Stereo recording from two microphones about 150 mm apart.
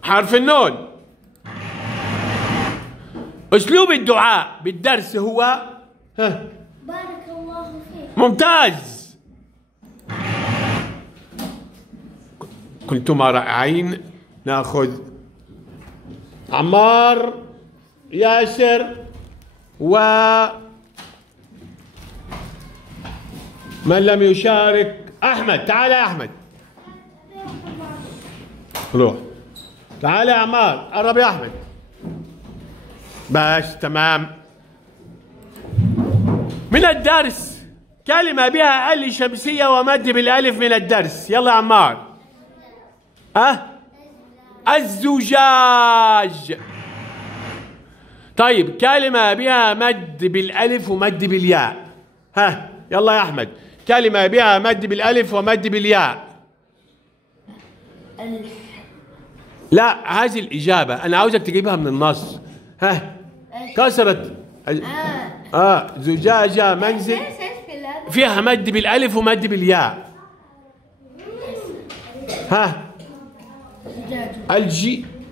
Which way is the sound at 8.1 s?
15° left (ahead or behind).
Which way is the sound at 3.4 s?
10° left (ahead or behind).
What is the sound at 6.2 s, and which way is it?
Speech, 35° left (ahead or behind).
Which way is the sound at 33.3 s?
15° left (ahead or behind).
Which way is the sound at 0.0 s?
10° left (ahead or behind).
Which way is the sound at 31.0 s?
25° left (ahead or behind).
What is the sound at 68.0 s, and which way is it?
A man's voice, 5° right (ahead or behind).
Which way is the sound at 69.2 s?
15° left (ahead or behind).